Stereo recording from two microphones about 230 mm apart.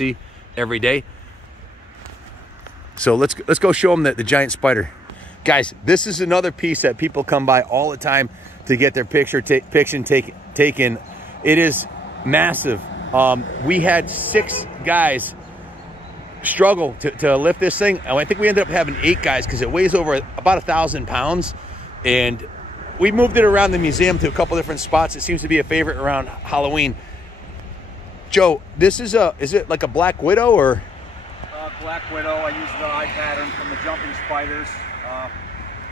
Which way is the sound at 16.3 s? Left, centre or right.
Centre.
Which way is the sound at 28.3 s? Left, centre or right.
Centre.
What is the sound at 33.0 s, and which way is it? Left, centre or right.
Speech, left.